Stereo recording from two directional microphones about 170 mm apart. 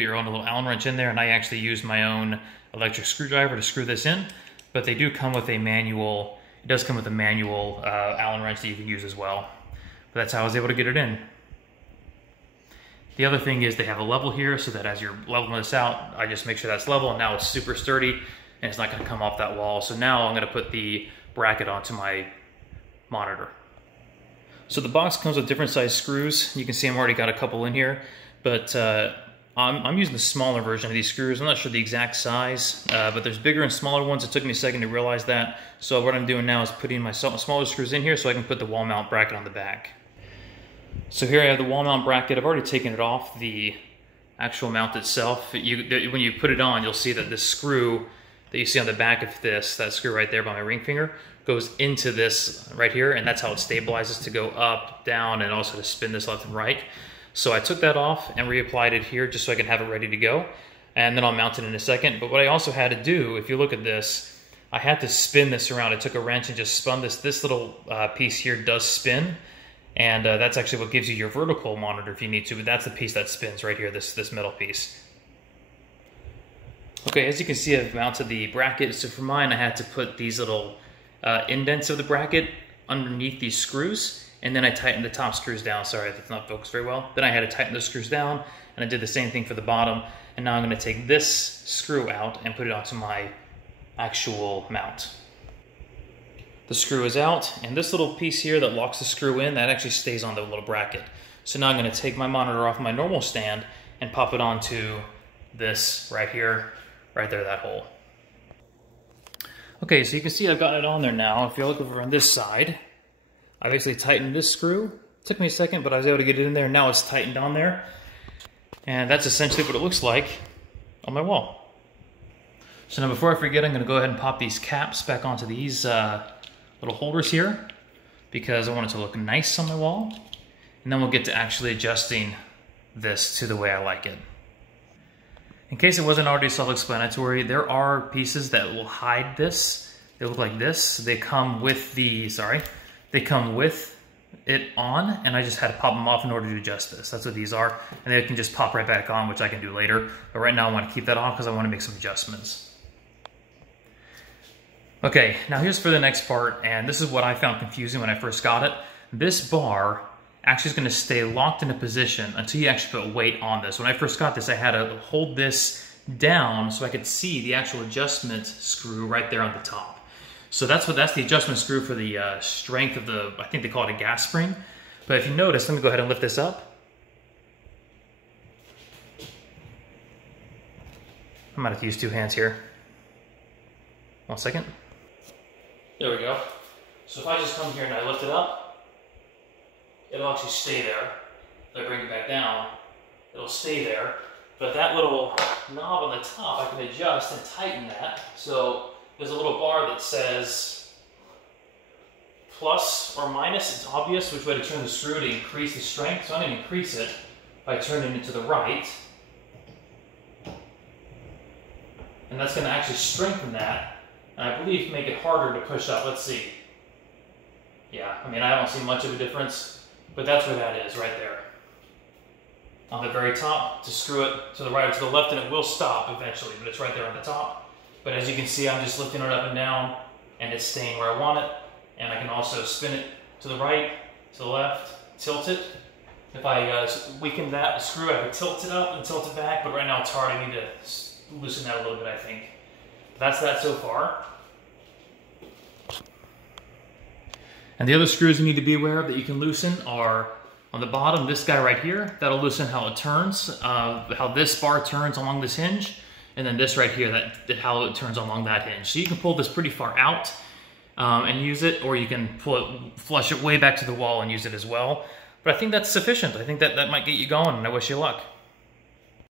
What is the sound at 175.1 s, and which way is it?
Speech, 15° right (ahead or behind).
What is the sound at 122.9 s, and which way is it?
Speech, 5° left (ahead or behind).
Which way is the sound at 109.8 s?
10° right (ahead or behind).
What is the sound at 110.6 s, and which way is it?
Speech, 50° right (ahead or behind).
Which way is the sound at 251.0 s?
35° left (ahead or behind).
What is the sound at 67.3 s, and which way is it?
Speech, 10° right (ahead or behind).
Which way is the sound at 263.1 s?
5° right (ahead or behind).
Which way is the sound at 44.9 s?
Centre (ahead or behind).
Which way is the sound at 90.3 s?
5° right (ahead or behind).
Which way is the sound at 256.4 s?
35° left (ahead or behind).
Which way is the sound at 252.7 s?
30° left (ahead or behind).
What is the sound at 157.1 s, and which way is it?
Speech, 10° right (ahead or behind).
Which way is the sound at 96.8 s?
Centre (ahead or behind).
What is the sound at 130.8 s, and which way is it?
Speech, centre (ahead or behind).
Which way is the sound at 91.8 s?
5° right (ahead or behind).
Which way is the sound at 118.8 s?
10° right (ahead or behind).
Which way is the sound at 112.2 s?
30° left (ahead or behind).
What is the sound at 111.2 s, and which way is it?
Speech, 25° right (ahead or behind).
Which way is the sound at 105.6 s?
5° left (ahead or behind).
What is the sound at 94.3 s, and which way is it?
Speech, 5° right (ahead or behind).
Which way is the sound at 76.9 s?
Centre (ahead or behind).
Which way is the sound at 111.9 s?
35° left (ahead or behind).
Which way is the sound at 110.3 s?
30° right (ahead or behind).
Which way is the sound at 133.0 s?
20° right (ahead or behind).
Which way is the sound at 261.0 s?
10° right (ahead or behind).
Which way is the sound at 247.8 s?
5° left (ahead or behind).